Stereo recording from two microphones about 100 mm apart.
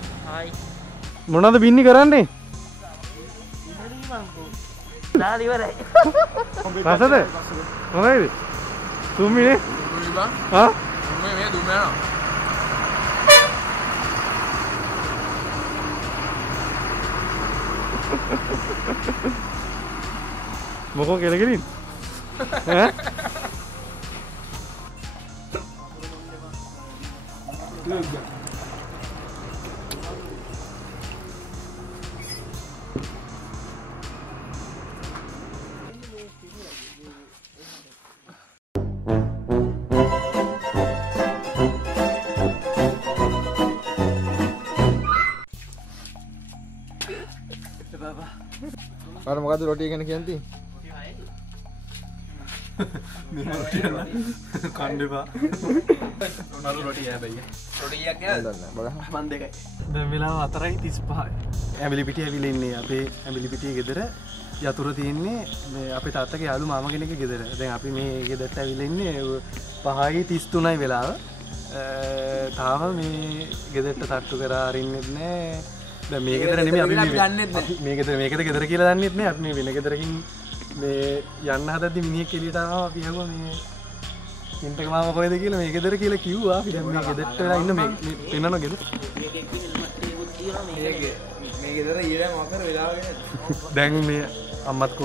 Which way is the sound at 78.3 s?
Centre (ahead or behind).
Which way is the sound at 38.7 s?
Centre (ahead or behind).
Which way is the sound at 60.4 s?
Centre (ahead or behind).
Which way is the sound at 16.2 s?
20° left (ahead or behind).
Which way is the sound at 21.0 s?
20° right (ahead or behind).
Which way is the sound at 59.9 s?
25° right (ahead or behind).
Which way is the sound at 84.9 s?
5° right (ahead or behind).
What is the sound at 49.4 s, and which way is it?
Speech, 5° left (ahead or behind).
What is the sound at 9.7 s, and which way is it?
Vehicle, 50° right (ahead or behind).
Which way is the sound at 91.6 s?
25° right (ahead or behind).